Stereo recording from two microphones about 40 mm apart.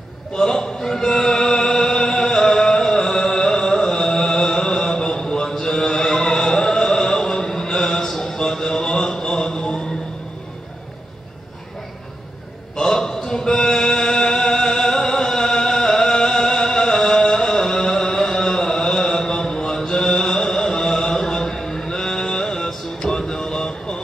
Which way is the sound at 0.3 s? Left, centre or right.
Centre.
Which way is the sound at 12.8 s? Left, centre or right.
Centre.